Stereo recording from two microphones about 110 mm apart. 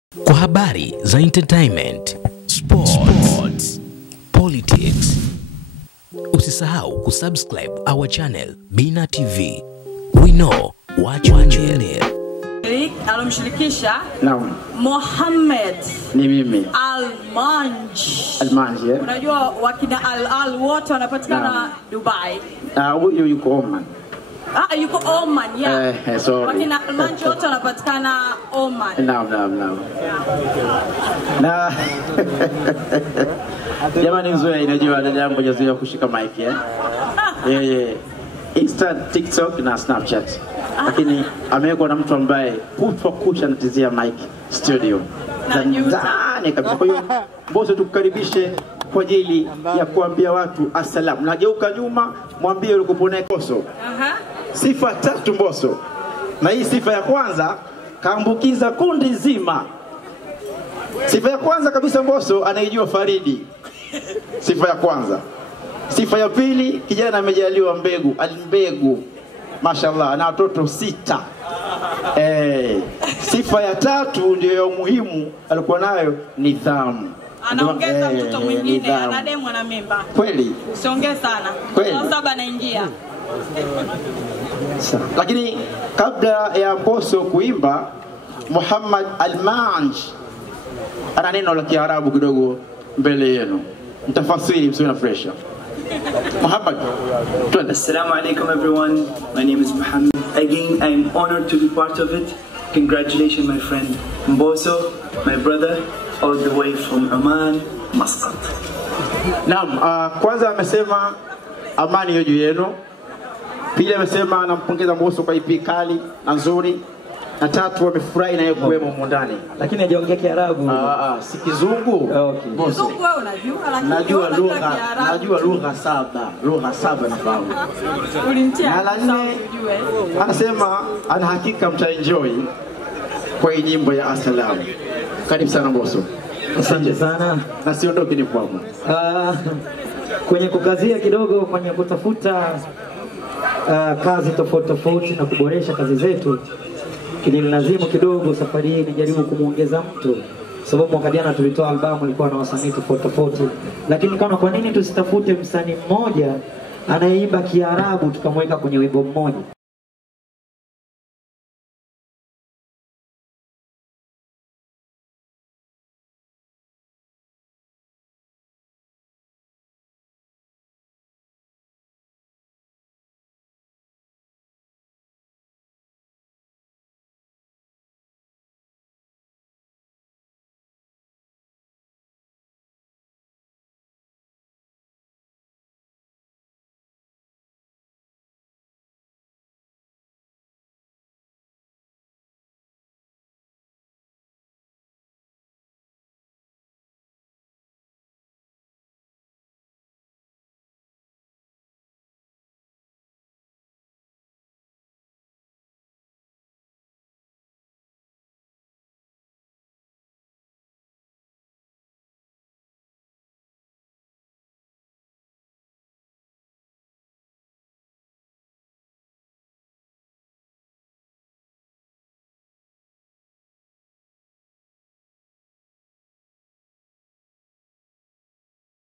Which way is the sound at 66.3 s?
25° left (ahead or behind).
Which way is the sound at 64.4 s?
25° left (ahead or behind).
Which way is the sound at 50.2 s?
20° left (ahead or behind).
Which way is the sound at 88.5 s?
25° left (ahead or behind).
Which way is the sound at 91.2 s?
25° left (ahead or behind).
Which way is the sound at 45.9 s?
20° left (ahead or behind).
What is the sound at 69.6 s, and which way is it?
A man's voice, 25° left (ahead or behind).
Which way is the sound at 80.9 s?
25° left (ahead or behind).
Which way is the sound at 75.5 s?
20° left (ahead or behind).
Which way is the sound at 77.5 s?
25° left (ahead or behind).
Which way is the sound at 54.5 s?
35° left (ahead or behind).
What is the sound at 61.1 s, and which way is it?
A man's voice, 25° left (ahead or behind).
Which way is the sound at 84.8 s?
20° left (ahead or behind).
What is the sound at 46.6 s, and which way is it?
Speech, 50° right (ahead or behind).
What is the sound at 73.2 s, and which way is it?
A man's voice, 25° left (ahead or behind).